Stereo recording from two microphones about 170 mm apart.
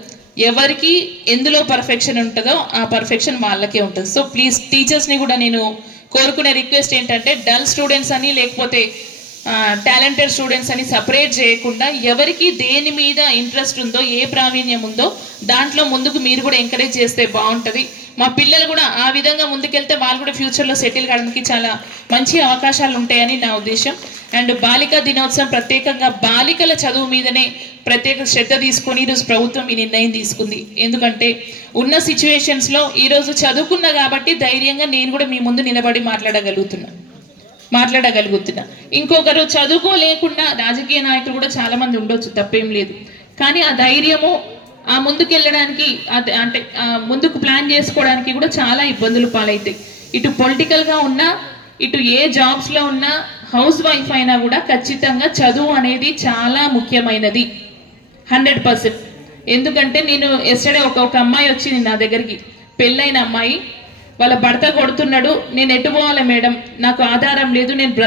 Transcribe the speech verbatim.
ఎవరికి ఎందులో పర్ఫెక్షన్ ఉంటుందో ఆ పర్ఫెక్షన్ వాళ్ళకే ఉంటుంది. సో ప్లీజ్ టీచర్స్ని కూడా నేను కోరుకునే రిక్వెస్ట్ ఏంటంటే డల్ స్టూడెంట్స్ అని లేకపోతే టాలెంటెడ్ స్టూడెంట్స్ అని సపరేట్ చేయకుండా ఎవరికి దేని మీద ఇంట్రెస్ట్ ఉందో ఏ ప్రావీణ్యం ఉందో దాంట్లో ముందుకు మీరు కూడా ఎంకరేజ్ చేస్తే బాగుంటుంది. మా పిల్లలు కూడా ఆ విధంగా ముందుకెళ్తే వాళ్ళు కూడా ఫ్యూచర్లో సెటిల్ కావడానికి చాలా మంచి అవకాశాలు ఉంటాయని నా ఉద్దేశం. అండ్ బాలికా దినోత్సవం ప్రత్యేకంగా బాలికల చదువు మీదనే ప్రత్యేక శ్రద్ధ తీసుకొని ఈరోజు ప్రభుత్వం ఈ నిర్ణయం తీసుకుంది. ఎందుకంటే ఉన్న సిచ్యువేషన్స్లో ఈరోజు చదువుకున్నా కాబట్టి ధైర్యంగా నేను కూడా మీ ముందు నిలబడి మాట్లాడగలుగుతున్నా మాట్లాడగలుగుతున్నా ఇంకొకరు చదువుకోలేకుండా రాజకీయ నాయకులు కూడా చాలామంది ఉండొచ్చు, తప్పేం లేదు. కానీ ఆ ధైర్యము ఆ ముందుకెళ్ళడానికి అంటే ముందుకు ప్లాన్ చేసుకోవడానికి కూడా చాలా ఇబ్బందులు పాలవుతాయి. ఇటు పొలిటికల్గా ఉన్నా ఇటు ఏ జాబ్స్లో ఉన్నా హౌస్ వైఫ్ అయినా కూడా ఖచ్చితంగా చదువు అనేది చాలా ముఖ్యమైనది, హండ్రెడ్ పర్సెంట్. ఎందుకంటే నేను ఎస్టర్డే ఒక ఒక అమ్మాయి వచ్చింది నా దగ్గరికి, పెళ్ళైన అమ్మాయి. వాళ్ళ భర్త కొడుతున్నాడు, నేను ఎటు పోవాలి మేడం, నాకు ఆధారం లేదు, నేను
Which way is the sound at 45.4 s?
60° left (ahead or behind).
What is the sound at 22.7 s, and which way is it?
A woman's voice, 60° left (ahead or behind).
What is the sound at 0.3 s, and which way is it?
Speech, 60° left (ahead or behind).